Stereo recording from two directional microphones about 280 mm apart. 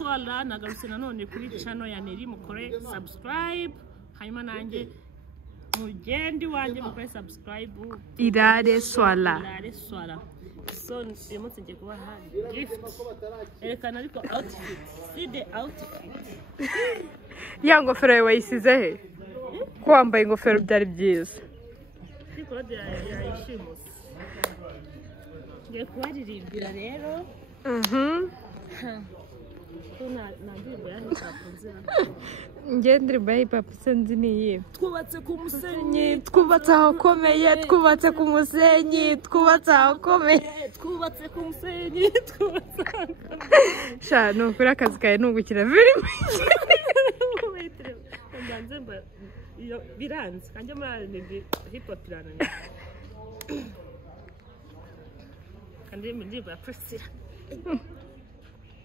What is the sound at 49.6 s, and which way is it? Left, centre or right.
Speech, right.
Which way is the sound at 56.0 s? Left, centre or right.
Right.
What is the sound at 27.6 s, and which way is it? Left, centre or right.
Speech, centre.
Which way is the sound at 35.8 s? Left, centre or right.
Right.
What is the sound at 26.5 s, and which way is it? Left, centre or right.
Speech, right.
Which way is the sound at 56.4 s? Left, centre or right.
Centre.